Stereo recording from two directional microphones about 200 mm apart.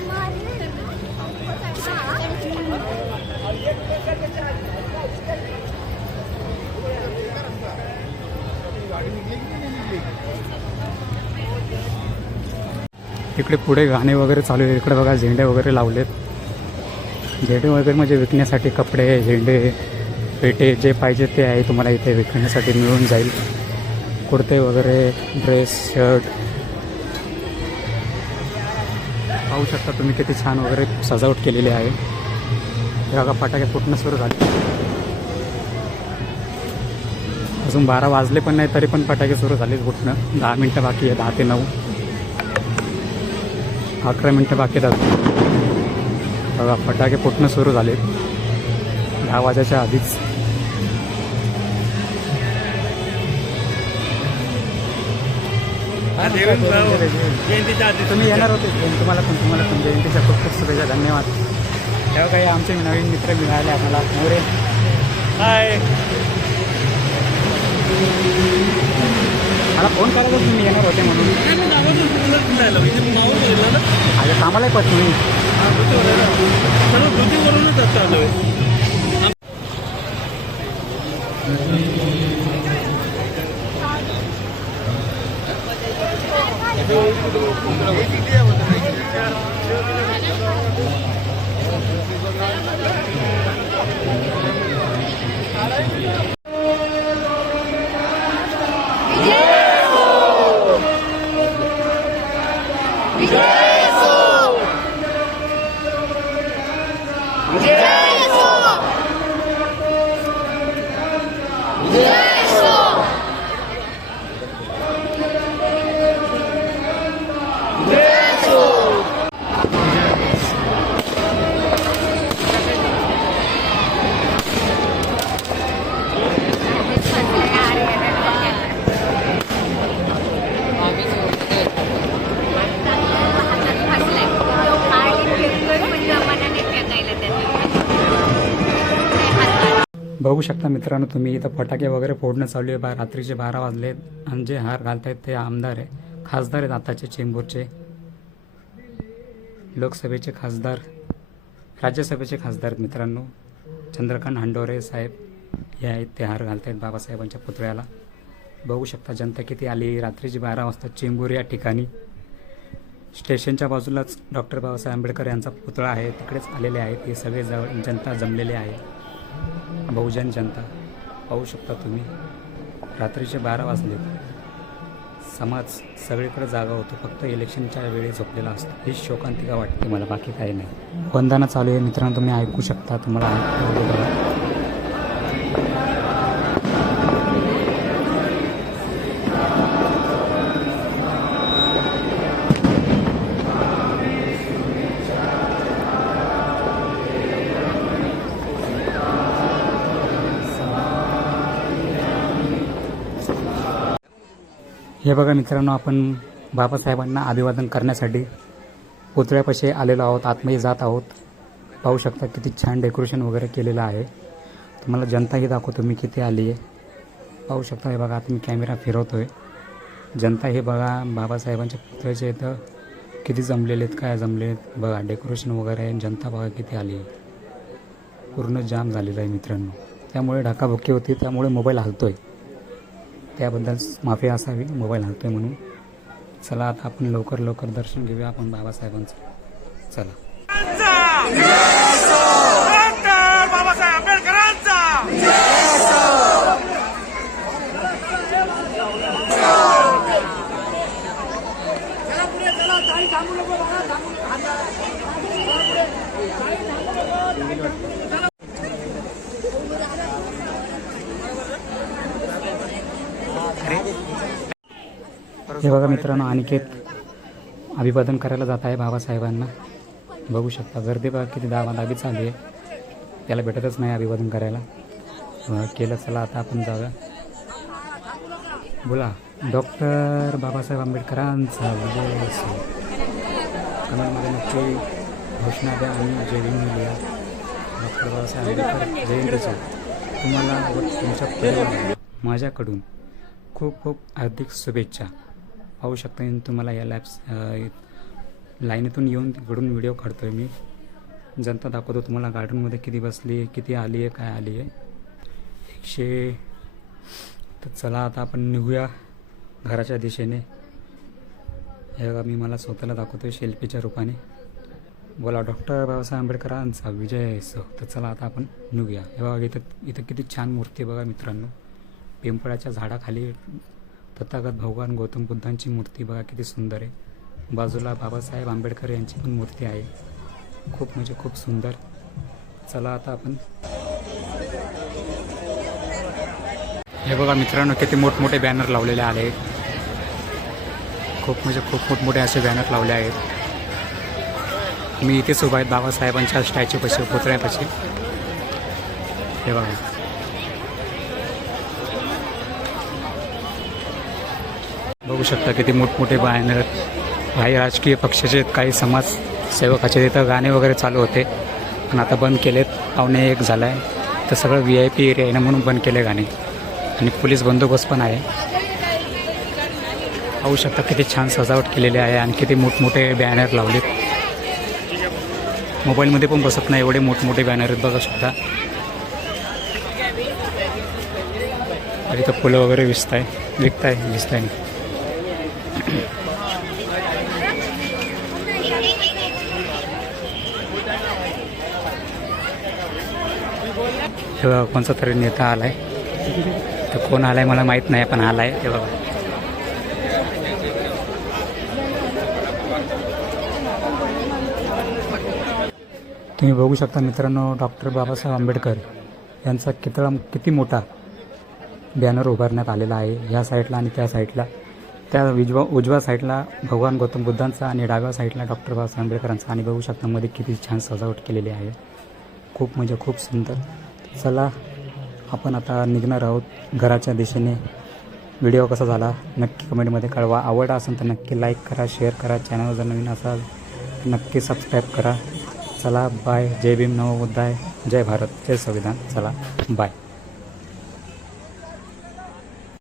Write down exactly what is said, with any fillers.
इकडे पुढे गाणे वगैरे चालू आहे. इकडे बघा झेंडे वगैरे लावलेत. झेंडे वगैरे म्हणजे विकण्यासाठी कपडे, झेंडे, पेटे जे पाहिजे ते आहे तुम्हाला इथे विकण्यासाठी मिळून जाईल. कुर्ते वगैरे, ड्रेस, शर्ट पाहू शकता तुम्ही किती छान वगैरे सजावट केलेली आहे. हे बघा फटाके फुटणं सुरू झाले. अजून बारा वाजले पण नाही तरी पण फटाके सुरू झाले फुटणं. दहा मिनटं बाकी आहे. दहा ते नऊ अकरा मिनटं बाकी आहेत. बघा फटाके फुटणं सुरू झाले दहा वाजायच्या आधीच. तुम्ही येणार होते तुम्हाला पण तुम्हाला पण जयंतीच्या खूप खूप शुभेच्छा. धन्यवाद. तेव्हा काही आमचे नवीन मित्र मिळाले आम्हाला. मोरे हाय. मला फोन करायचा तुम्ही येणार होते म्हणून. अरे कामालाही पण तुम्ही बघू शकता मित्रांनो तुम्ही इथं फटाके वगैरे फोडणं चालू आहे. बा रात्रीचे बारा वाजलेत आणि जे हार घालतायत ते आमदार आहे, खासदार आहेत आताचे चेंबूरचे, लोकसभेचे खासदार, राज्यसभेचे खासदार मित्रांनो. चंद्रकांत हंडोरे साहेब हे आहेत, ते हार घालतायत बाबासाहेबांच्या पुतळ्याला. बघू शकता जनता किती आली. रात्रीची बारा वाजता चेंबूर या ठिकाणी स्टेशनच्या बाजूलाच डॉक्टर बाबासाहेब आंबेडकर यांचा पुतळा आहे, तिकडेच आलेले आहेत हे सगळे जवळ जनता जमलेले आहे. बहुजन जनता पाहू शकता तुम्ही. रात्रीचे बारा वाजले. समाज सगळीकडे जागा होतो, फक्त इलेक्शनच्या वेळी झोपलेला असतो. ही शोकांतिका वाटते मला, बाकी काही नाही. वंदना चालू आहे मित्रांनो, तुम्ही ऐकू शकता. तुम्हाला हे बघा मित्रांनो, आपण बाबासाहेबांना अभिवादन करण्यासाठी पुतळ्यापाशी आलेलो आहोत, आतमध्ये जात आहोत. पाहू शकता किती छान डेकोरेशन वगैरे केलेलं आहे. तुम्हाला जनताही दाखवतो मी किती आली आहे. पाहू शकता. हे बघा आता मी कॅमेरा फिरवतोय. जनता हे बघा बाबासाहेबांच्या पुतळ्याचे इथं किती जमलेले आहेत, काय जमले आहेत बघा. डेकोरेशन वगैरे जनता बघा किती आली आहे. पूर्ण जाम झालेलं आहे मित्रांनो. त्यामुळे ढाकाबुक्की होती, त्यामुळे मोबाईल हलतोय. त्याबद्दल माफी असावी, मोबाईल हलतोय म्हणून. चला आता आपण लवकर लवकर दर्शन घेऊया आपण बाबासाहेबांचं. चला बाबासाहेब आंबेडकरांचा हे बघा मित्रांनो, अनिकेत अभिवादन करायला जात आहे बाबासाहेबांना. बघू शकता गर्दी बघा किती दाबा दाबी चालू आहे, त्याला भेटतच नाही अभिवादन करायला. केलं. चला आता आपण जाऊया. बोला डॉक्टर बाबासाहेब आंबेडकरांचा विजय असो. कमेंटमध्ये नक्की घोषणा द्या आणि जय भीम लिहा. डॉक्टर बाबासाहेब आंबेडकर जयंतीच्या तुम्हाला व तुमच्या परिवाराला माझ्याकडून खूप खूप हार्दिक शुभेच्छा. पाहू शकता तुम्हाला या लॅब्स लाईनीतून येऊन तिकडून व्हिडिओ काढतोय मी. जनता दाखवतो तुम्हाला गार्डनमध्ये किती बसली, किती आली आहे, काय आली आहे. एकशे तर चला आता आपण निघूया घराच्या दिशेने. हे बघा मी मला स्वतःला दाखवतोय शिल्पीच्या रूपाने. बोला डॉक्टर बाबासाहेब आंबेडकरांचा विजय असो. तर चला आता आपण निघूया. हे बघा इथं इथं किती छान मूर्ती बघा मित्रांनो. पिंपळाच्या झाडाखाली तथागत भगवान गौतम बुद्धांची मूर्ती बघा किती सुंदर आहे. बाजूला बाबासाहेब आंबेडकर यांची पण मूर्ती आहे. खूप म्हणजे खूप सुंदर. चला आता आपण. हे बघा मित्रांनो किती मोठमोठे बॅनर लावलेले आहेत. खूप म्हणजे खूप मोठमोठे असे बॅनर लावले आहेत. मी इथेच उभा आहे बाबासाहेबांच्या स्टॅच्यूपाशी, पुतळ्यापाशी. हे बघा बघू शकता किती मोठमोठे बॅनर. काही राजकीय पक्षाचे, काही समाजसेवकाचे तिथं गाणे वगैरे चालू होते पण आता बंद केलेत. पावणे एक झाला आहे तर सगळं व्ही आय पी एरिया आहे ना म्हणून बंद केले गाणे. आणि पोलीस बंदोबस्त पण आहे. पाहू शकता किती छान सजावट केलेली आहे आणि किती मोठमोठे बॅनर लावलेत. मोबाईलमध्ये पण बसत नाही एवढे मोठमोठे बॅनर आहेत बघा शकता. आणि इथं फुलं वगैरे विकताय विकताय दिसताय नाही. हे बघा कोणता तरी नेता आलाय. तर कोण आलाय मला माहीत नाही पण आलाय. हे बघा तुम्ही बघू शकता मित्रांनो डॉक्टर बाबासाहेब आंबेडकर यांचा कितळा किती मोठा बॅनर उभारण्यात आलेला आहे. ह्या साईडला आणि त्या साईडला. त्या उजवा उजव्या साईडला भगवान गौतम बुद्धांचा आणि डाव्या साईडला डॉक्टर बाबासाहेब आंबेडकरांचा. आणि बघू शकता मध्ये किती छान सजावट केलेली आहे. खूप म्हणजे खूप सुंदर. चला आपण आता निघणार आहोत घराच्या दिशेने. व्हिडिओ कसा झाला नक्की कमेंटमध्ये कळवा. आवडला असेल तर नक्की लाईक करा, शेअर करा. चॅनल जर नवीन असाल नक्की सबस्क्राईब करा. चला बाय. जय भीम, नमो बुद्धाय, जय भारत, जय संविधान. चला बाय.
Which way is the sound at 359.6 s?
20° left (ahead or behind).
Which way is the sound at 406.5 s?
15° right (ahead or behind).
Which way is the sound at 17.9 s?
Centre (ahead or behind).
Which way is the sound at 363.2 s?
5° right (ahead or behind).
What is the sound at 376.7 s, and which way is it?
Speech, 5° left (ahead or behind).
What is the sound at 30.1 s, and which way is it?
Speech, 15° left (ahead or behind).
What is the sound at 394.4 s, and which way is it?
A man's voice, 15° right (ahead or behind).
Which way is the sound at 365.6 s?
10° left (ahead or behind).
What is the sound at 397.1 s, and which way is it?
Speech, 5° left (ahead or behind).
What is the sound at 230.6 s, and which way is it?
Speech, 20° right (ahead or behind).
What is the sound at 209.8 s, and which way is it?
Speech, 15° right (ahead or behind).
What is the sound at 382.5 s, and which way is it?
Speech, centre (ahead or behind).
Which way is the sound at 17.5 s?
10° left (ahead or behind).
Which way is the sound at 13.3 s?
Centre (ahead or behind).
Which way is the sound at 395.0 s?
5° left (ahead or behind).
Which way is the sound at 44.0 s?
5° left (ahead or behind).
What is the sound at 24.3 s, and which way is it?
Speech, 30° left (ahead or behind).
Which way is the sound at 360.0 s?
5° left (ahead or behind).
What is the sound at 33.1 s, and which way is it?
Speech, 15° left (ahead or behind).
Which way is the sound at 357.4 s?
10° left (ahead or behind).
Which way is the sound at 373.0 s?
15° left (ahead or behind).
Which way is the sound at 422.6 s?
10° right (ahead or behind).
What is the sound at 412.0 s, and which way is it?
Speech, 10° right (ahead or behind).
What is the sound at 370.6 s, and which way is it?
Speech, centre (ahead or behind).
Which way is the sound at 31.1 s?
25° left (ahead or behind).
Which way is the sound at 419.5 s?
10° right (ahead or behind).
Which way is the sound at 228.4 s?
Centre (ahead or behind).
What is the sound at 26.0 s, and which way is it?
Speech, 15° left (ahead or behind).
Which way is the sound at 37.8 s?
10° left (ahead or behind).